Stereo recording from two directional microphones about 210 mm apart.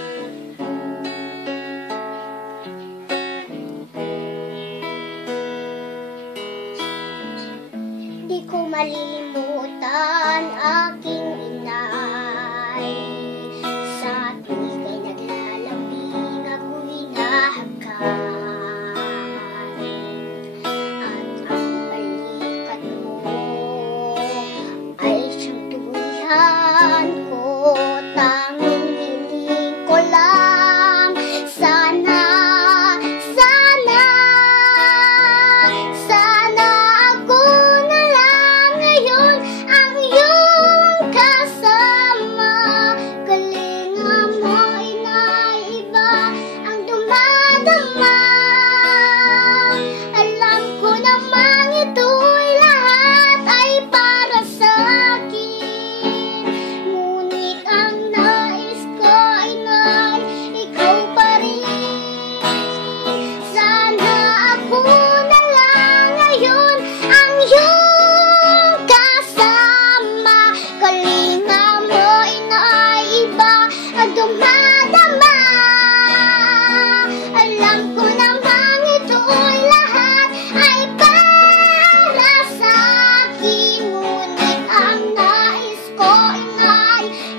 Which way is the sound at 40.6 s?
20° left (ahead or behind).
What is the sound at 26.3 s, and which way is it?
Music, 20° left (ahead or behind).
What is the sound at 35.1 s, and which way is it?
Music, 15° left (ahead or behind).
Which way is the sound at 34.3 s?
40° left (ahead or behind).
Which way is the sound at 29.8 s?
20° left (ahead or behind).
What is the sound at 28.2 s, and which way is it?
Music, 20° left (ahead or behind).